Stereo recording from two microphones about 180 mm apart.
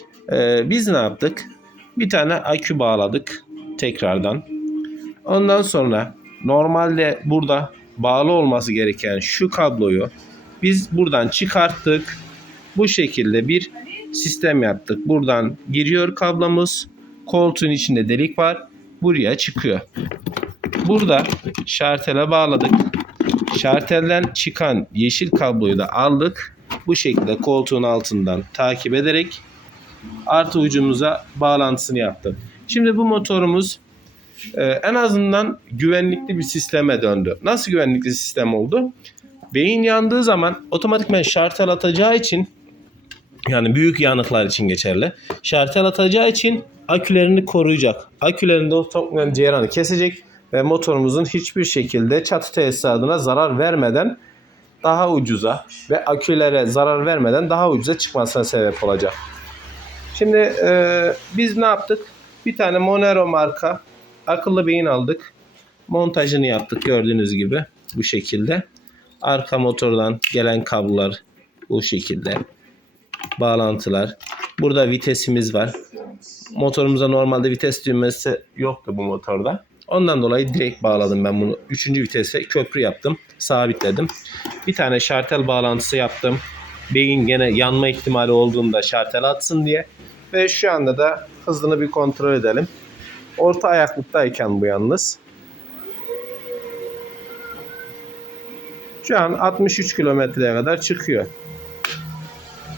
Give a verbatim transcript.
Ee, biz ne yaptık? Bir tane akü bağladık tekrardan. Ondan sonra normalde burada bağlı olması gereken şu kabloyu biz buradan çıkarttık. Bu şekilde bir sistem yaptık. Buradan giriyor kablomuz. Koltuğun içinde delik var. Buraya çıkıyor. Burada şartele bağladık. Şartelden çıkan yeşil kabloyu da aldık. Bu şekilde koltuğun altından takip ederek artı ucumuza bağlantısını yaptım. Şimdi bu motorumuz e, en azından güvenlikli bir sisteme döndü. Nasıl güvenlikli sistem oldu? Beyin yandığı zaman otomatikman şartel atacağı için, yani büyük yanıklar için geçerli, şartel atacağı için akülerini koruyacak. Akülerinde otomatikman ceyranı kesecek ve motorumuzun hiçbir şekilde çatı tesisatına zarar vermeden daha ucuza ve akülere zarar vermeden daha ucuza çıkmasına sebep olacak. Şimdi e, biz ne yaptık? Bir tane Monero marka akıllı beyin aldık. Montajını yaptık gördüğünüz gibi bu şekilde. Arka motordan gelen kablolar bu şekilde. Bağlantılar. Burada vitesimiz var. Motorumuzda normalde vites düğmesi yoktu bu motorda. Ondan dolayı direkt bağladım ben bunu. Üçüncü vitese köprü yaptım. Sabitledim. Bir tane şartel bağlantısı yaptım. Beyin gene yanma ihtimali olduğunda şartel atsın diye. Ve şu anda da hızını bir kontrol edelim. Orta ayaklıktayken bu yalnız. Şu an altmış üç kilometreye kadar çıkıyor.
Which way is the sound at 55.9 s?
25° left (ahead or behind).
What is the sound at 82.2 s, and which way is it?
Speech, 25° left (ahead or behind).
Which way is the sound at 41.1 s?
35° left (ahead or behind).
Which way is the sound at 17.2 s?
Centre (ahead or behind).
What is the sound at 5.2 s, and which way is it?
Speech, 25° left (ahead or behind).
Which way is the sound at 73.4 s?
25° left (ahead or behind).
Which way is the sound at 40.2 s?
25° left (ahead or behind).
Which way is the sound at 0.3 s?
25° left (ahead or behind).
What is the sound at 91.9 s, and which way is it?
Speech, 10° left (ahead or behind).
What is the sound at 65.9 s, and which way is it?
Speech, 25° left (ahead or behind).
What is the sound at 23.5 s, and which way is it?
Speech, centre (ahead or behind).